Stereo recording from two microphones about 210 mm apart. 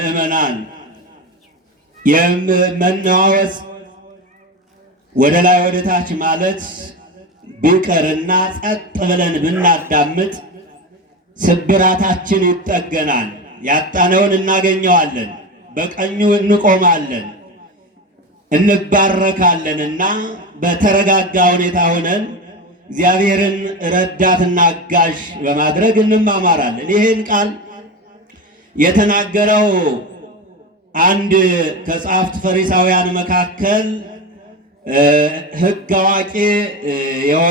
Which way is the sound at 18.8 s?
40° right (ahead or behind).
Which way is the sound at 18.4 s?
40° right (ahead or behind).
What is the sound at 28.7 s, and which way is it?
Mantra, 40° right (ahead or behind).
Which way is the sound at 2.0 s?
40° right (ahead or behind).